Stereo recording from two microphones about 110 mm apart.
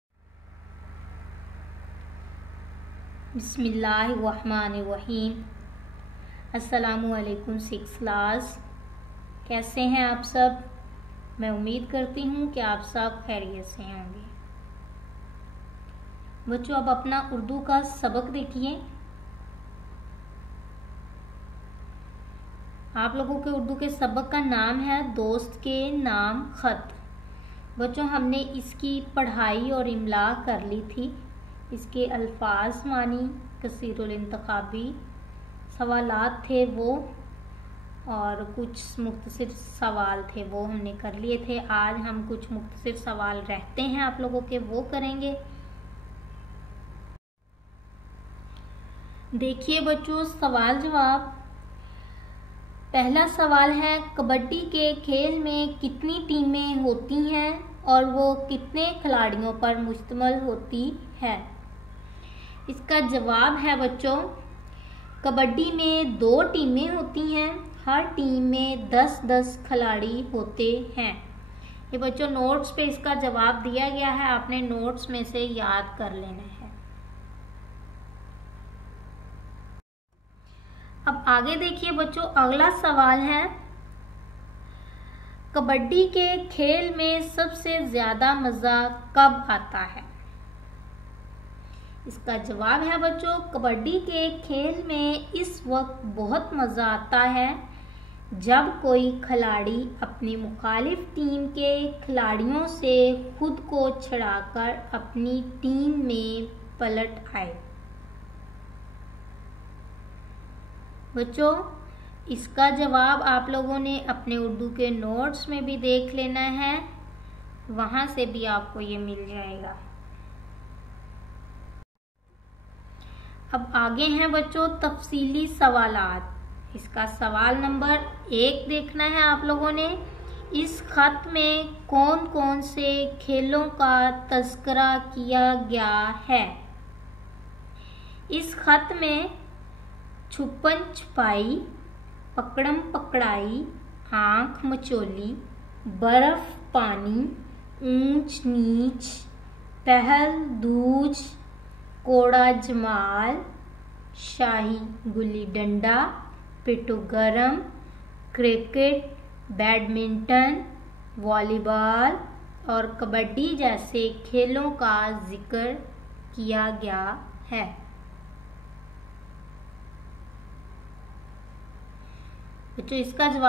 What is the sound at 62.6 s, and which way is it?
A woman's voice, 55° right (ahead or behind).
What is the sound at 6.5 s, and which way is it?
A woman's voice, 50° right (ahead or behind).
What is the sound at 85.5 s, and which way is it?
A woman's voice, 35° right (ahead or behind).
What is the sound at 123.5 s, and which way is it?
A woman's voice, 45° right (ahead or behind).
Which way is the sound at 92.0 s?
50° right (ahead or behind).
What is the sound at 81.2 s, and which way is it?
A woman's voice, 45° right (ahead or behind).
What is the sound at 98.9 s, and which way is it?
A woman's voice, 45° right (ahead or behind).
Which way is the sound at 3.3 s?
50° right (ahead or behind).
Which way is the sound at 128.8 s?
40° right (ahead or behind).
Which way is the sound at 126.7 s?
50° right (ahead or behind).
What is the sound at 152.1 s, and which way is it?
A woman's voice, 50° right (ahead or behind).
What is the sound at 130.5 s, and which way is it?
A woman's voice, 45° right (ahead or behind).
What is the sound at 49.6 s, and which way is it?
A woman's voice, 50° right (ahead or behind).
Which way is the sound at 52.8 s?
40° right (ahead or behind).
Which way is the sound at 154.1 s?
55° right (ahead or behind).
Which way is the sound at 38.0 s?
50° right (ahead or behind).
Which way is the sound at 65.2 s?
50° right (ahead or behind).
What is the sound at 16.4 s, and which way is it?
A woman's voice, 55° right (ahead or behind).